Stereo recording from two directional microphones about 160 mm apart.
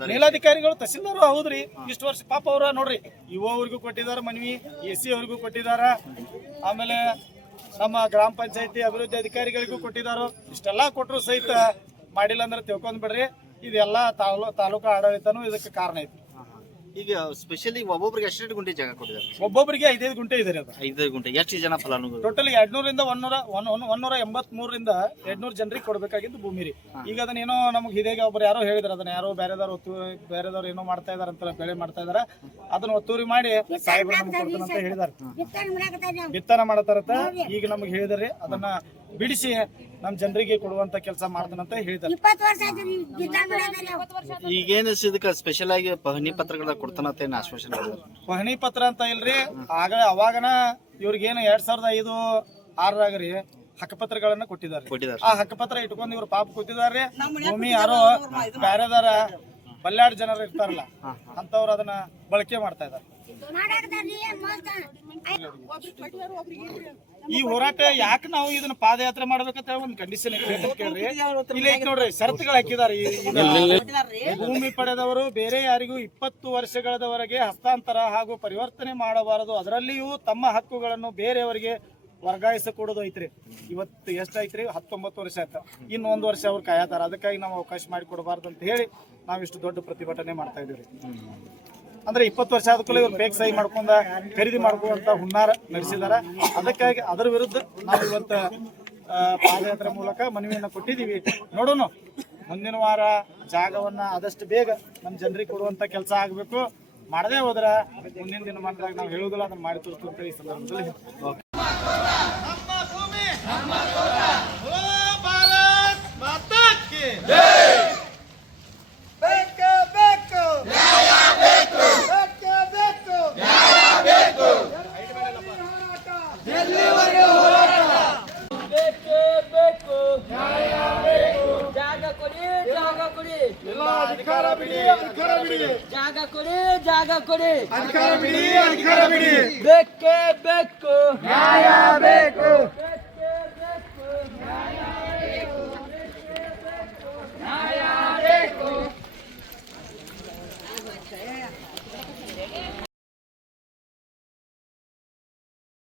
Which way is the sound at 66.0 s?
20° left (ahead or behind).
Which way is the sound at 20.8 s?
40° left (ahead or behind).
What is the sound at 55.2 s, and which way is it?
A man's voice, 5° left (ahead or behind).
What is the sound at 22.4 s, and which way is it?
A man's voice, centre (ahead or behind).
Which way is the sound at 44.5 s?
40° left (ahead or behind).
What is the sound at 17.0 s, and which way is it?
Speech, 25° left (ahead or behind).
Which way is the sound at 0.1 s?
Centre (ahead or behind).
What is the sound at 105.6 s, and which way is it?
A man's voice, 5° left (ahead or behind).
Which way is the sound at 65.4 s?
10° left (ahead or behind).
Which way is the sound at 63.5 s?
75° left (ahead or behind).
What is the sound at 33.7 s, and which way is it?
Speech, 90° left.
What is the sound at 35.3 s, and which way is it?
Speech, 75° left (ahead or behind).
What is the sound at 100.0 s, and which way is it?
A man's voice, 15° left (ahead or behind).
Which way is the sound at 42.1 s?
80° left.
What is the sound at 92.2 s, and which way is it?
A man's voice, 15° left (ahead or behind).